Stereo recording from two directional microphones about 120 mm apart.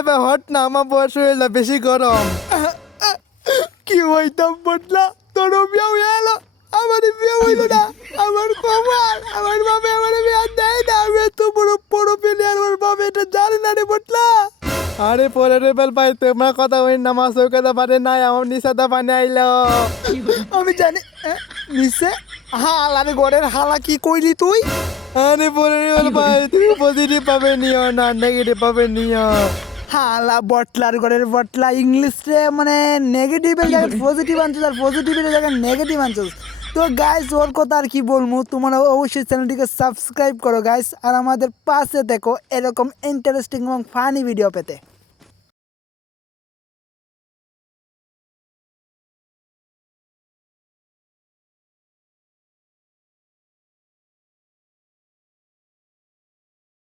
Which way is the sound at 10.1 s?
35° left (ahead or behind).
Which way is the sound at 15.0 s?
55° left (ahead or behind).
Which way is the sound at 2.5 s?
55° left (ahead or behind).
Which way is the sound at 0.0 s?
35° left (ahead or behind).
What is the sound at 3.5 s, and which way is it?
Speech, 40° left (ahead or behind).